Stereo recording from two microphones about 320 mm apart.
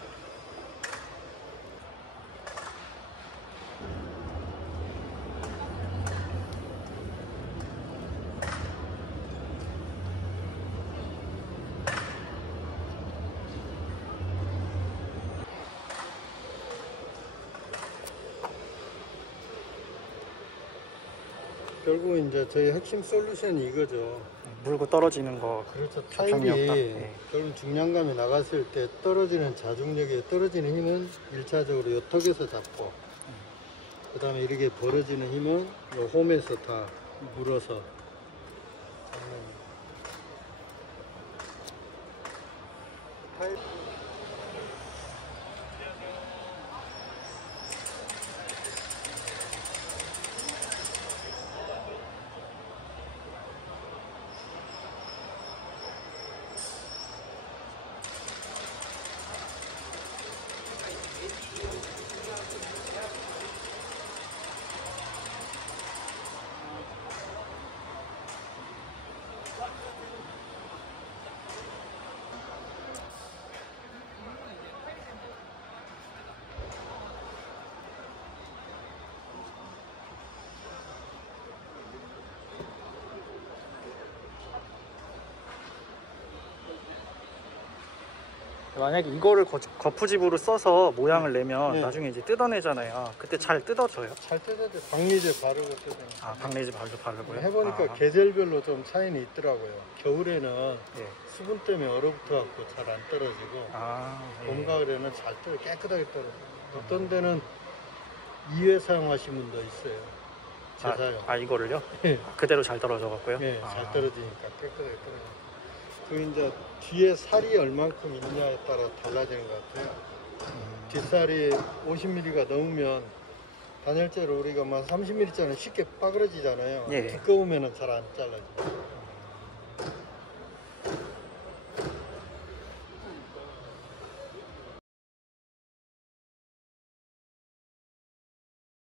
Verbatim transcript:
결국 이제 저희 핵심 솔루션이 이거죠. 물고 떨어지는 거. 그렇죠. 타일이 네. 결국 중량감이 나갔을 때 떨어지는 자중력에 떨어지는 힘은 일 차적으로 요 턱에서 잡고 음. 그 다음에 이렇게 벌어지는 힘은 요 홈에서 다 물어서 음. 타일. 만약에 이거를 거, 거푸집으로 써서 모양을 내면 네. 나중에 이제 뜯어내잖아요. 그때 잘 뜯어져요? 잘 뜯어져. 박리제 바르고 뜯어요. 아, 박리제 바르고 바르고요? 해보니까 아. 계절별로 좀 차이는 있더라고요. 겨울에는 네. 수분 때문에 얼어붙어갖고 잘 안 떨어지고 아, 봄, 네. 가을에는 잘 떨어 깨끗하게 떨어져요. 어떤 데는 이 회 사용하신 분도 있어요. 재사용. 아, 아 이거를요? 네. 아, 그대로 잘 떨어져갖고요? 네, 아. 잘 떨어지니까 깨끗하게 떨어져요. 그 이제 뒤에 살이 얼만큼 있냐에 따라 달라지는 것 같아요. 음. 뒷살이 오십 밀리미터가 넘으면 단열재로 우리가 막 삼십 밀리미터짜리 쉽게 빠그러지잖아요. 예. 두꺼우면 잘 안 잘라져요.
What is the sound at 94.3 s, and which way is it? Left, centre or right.
Speech, left.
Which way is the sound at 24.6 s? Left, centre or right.
Centre.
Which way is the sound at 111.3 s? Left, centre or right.
Centre.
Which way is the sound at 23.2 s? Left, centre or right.
Left.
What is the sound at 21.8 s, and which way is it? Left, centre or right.
Speech, left.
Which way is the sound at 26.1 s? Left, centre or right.
Left.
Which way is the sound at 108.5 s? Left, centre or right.
Left.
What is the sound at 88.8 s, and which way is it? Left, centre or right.
Speech, centre.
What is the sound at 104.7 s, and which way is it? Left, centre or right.
Speech, left.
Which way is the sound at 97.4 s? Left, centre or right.
Left.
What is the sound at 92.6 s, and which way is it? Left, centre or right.
Speech, centre.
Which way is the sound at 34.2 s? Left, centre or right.
Left.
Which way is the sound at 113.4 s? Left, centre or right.
Left.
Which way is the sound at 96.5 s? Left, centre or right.
Centre.